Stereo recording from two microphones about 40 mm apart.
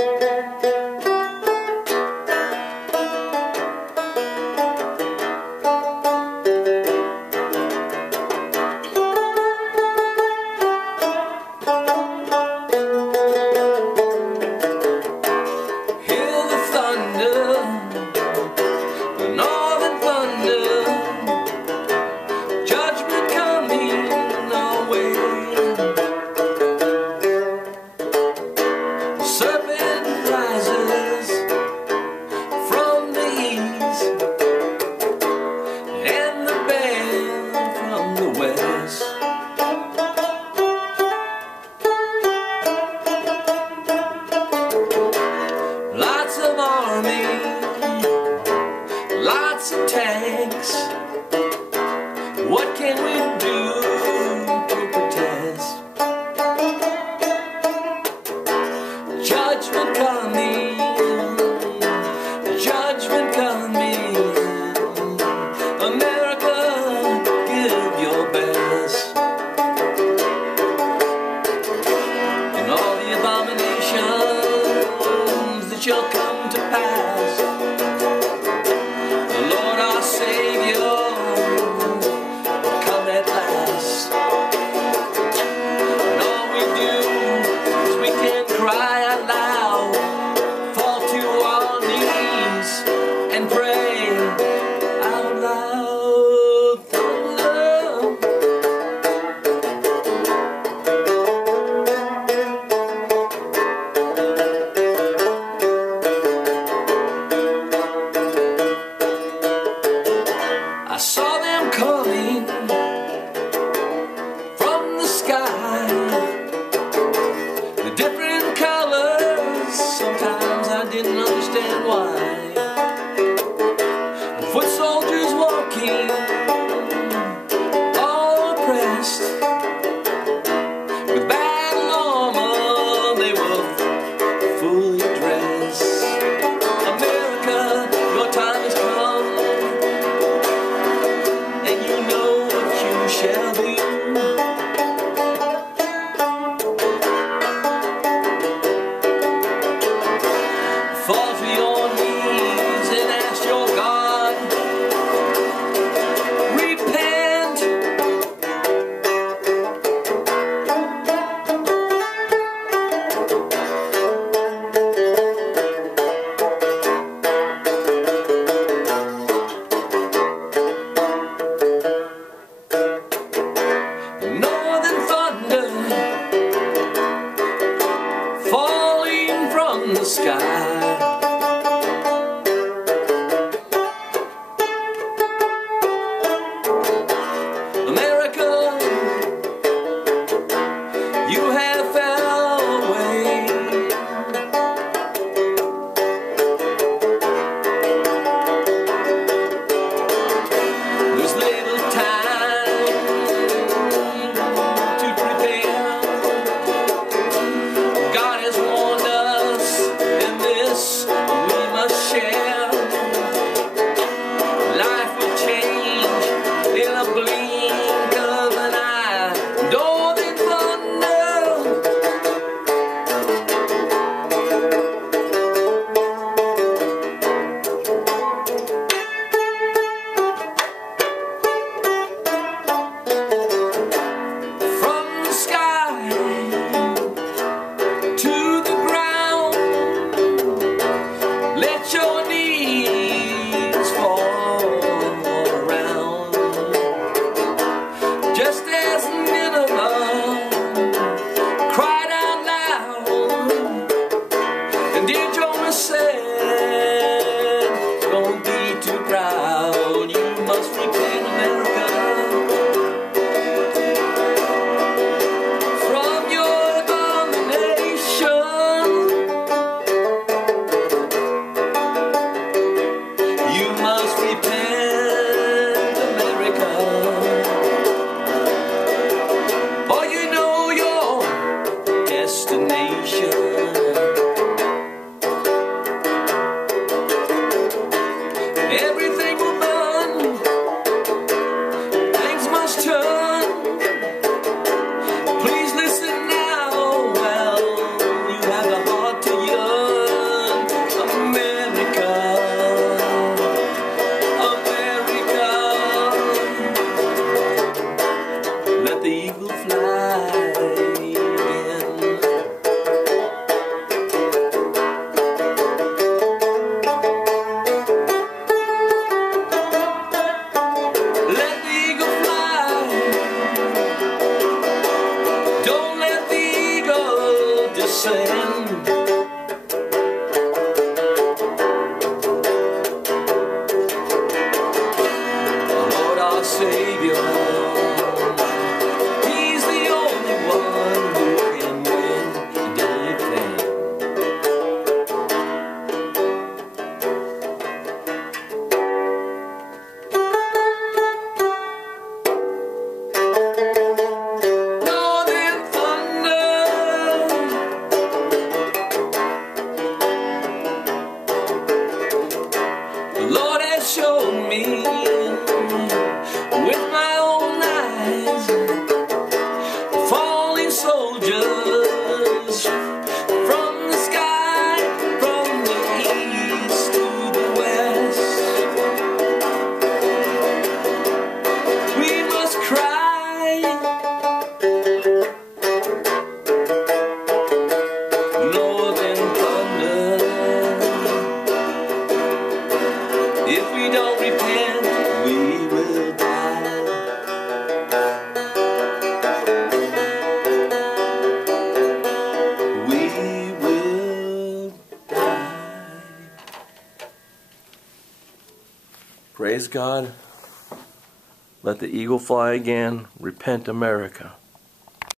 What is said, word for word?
Lots of tanks. What can we do to protest? Judgment coming, judgment coming. America, give your best. And all the abominations that shall come to pass, Savior, come at last. And all we do is we can cry out loud, fall to our knees and pray out loud. I saw them coming from the sky, the different colors. Sometimes I didn't understand why. And foot soldiers walking, all oppressed, with battle armor. They were fully dressed. America, your time has come. Shall be. Fall to your knees and ask your God. Repent. Northern thunder falling from the sky. America, you have fell away. There's little time to prepare. God has warned us, and this we must share. Life will change in a blink of an eye. Northern thunder. Everything will burn, things must turn. Please listen now, well, you have a heart to yearn. America, America, let the eagle fly. Lord our Savior, He's the only one who can win anything. Northern thunder, the Lord has shown me with my own eyes falling soldiers from the sky, from the east to the west. We must cry, northern thunder. If we don't repent, we will die. We will die. Praise God. Let the eagle fly again. Repent, America.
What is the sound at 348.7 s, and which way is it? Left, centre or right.
Music, centre.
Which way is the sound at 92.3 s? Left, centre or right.
Centre.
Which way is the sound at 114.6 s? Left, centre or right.
Centre.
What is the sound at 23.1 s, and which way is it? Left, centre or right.
Music, centre.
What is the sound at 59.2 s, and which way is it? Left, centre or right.
Music, centre.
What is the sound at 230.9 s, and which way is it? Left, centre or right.
Music, centre.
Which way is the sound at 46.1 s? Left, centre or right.
Centre.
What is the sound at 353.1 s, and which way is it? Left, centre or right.
Music, centre.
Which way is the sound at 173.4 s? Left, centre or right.
Centre.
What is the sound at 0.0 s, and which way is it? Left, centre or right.
Music, centre.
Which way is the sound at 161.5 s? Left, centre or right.
Centre.